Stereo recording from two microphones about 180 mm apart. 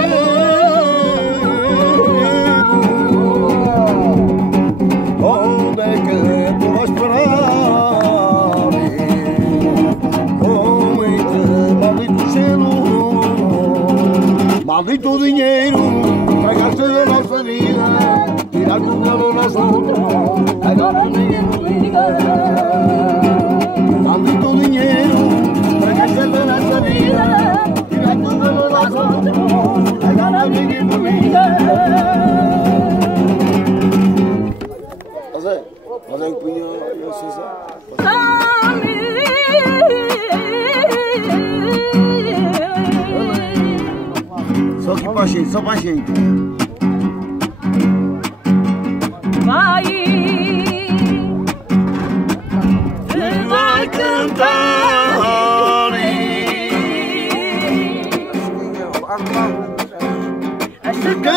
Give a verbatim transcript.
onde é que tu vais parar? Com entre maldito selo, maldito dinheiro, tragaste da nossa vida, tiraste o valor aos outros, agora ninguém nos liga. Maldito dinheiro, tragaste da nossa vida, tiraste o valor aos outros, agora ninguém nos liga. Mas é, mas é que punha o César. Só que baixinho, só baixinho. Vai, vai cantar esta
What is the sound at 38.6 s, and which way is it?
Music, 10° left (ahead or behind).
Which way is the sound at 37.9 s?
15° left (ahead or behind).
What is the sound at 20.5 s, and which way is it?
Music, 55° left (ahead or behind).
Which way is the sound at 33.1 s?
10° left (ahead or behind).